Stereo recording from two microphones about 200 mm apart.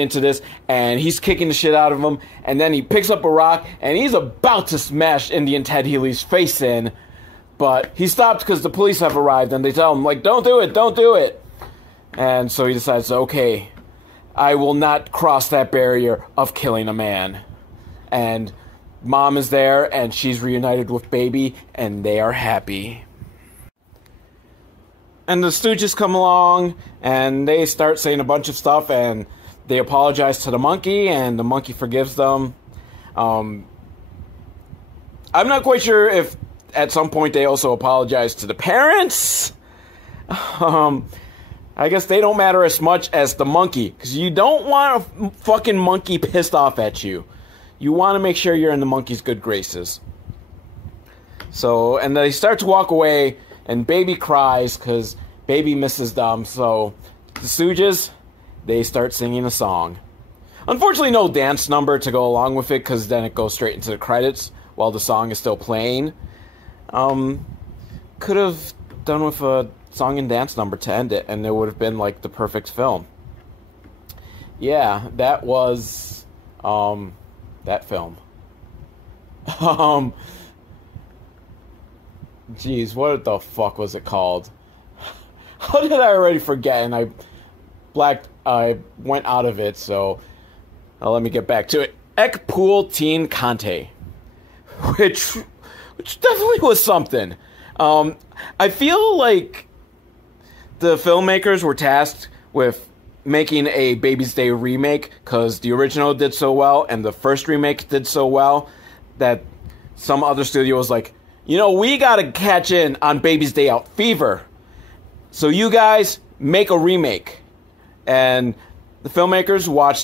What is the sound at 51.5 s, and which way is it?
Speech, 15° right (ahead or behind).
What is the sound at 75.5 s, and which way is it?
A man's voice, 30° right (ahead or behind).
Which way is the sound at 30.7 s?
25° right (ahead or behind).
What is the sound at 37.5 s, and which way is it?
Speech, 5° right (ahead or behind).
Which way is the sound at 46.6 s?
25° right (ahead or behind).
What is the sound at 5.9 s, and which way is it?
Speech, 35° right (ahead or behind).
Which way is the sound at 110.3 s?
5° left (ahead or behind).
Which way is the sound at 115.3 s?
Centre (ahead or behind).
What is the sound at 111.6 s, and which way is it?
Speech, centre (ahead or behind).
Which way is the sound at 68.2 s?
20° right (ahead or behind).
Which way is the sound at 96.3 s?
25° right (ahead or behind).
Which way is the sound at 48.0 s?
25° right (ahead or behind).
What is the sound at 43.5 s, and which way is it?
Speech, 20° right (ahead or behind).